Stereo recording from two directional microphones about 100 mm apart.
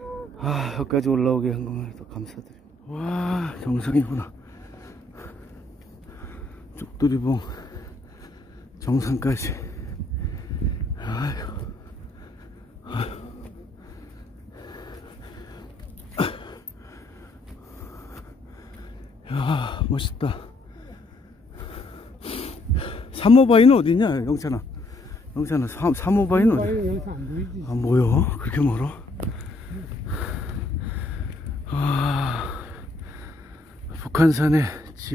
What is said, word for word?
아, 여기까지 올라오게 한 것만 해도 감사드립니다. 와, 정상이구나. 쪽두리봉 정상까지. 아휴, 아휴. 야, 멋있다. 삼호바위는 어디냐, 영찬아? 영찬아, 삼호바위는 어디? 안 보여? 그렇게 멀어? 아, 북한산에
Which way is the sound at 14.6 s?
45° left (ahead or behind).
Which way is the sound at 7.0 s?
40° left (ahead or behind).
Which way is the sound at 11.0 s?
45° left (ahead or behind).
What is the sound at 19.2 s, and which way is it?
Speech, 60° left (ahead or behind).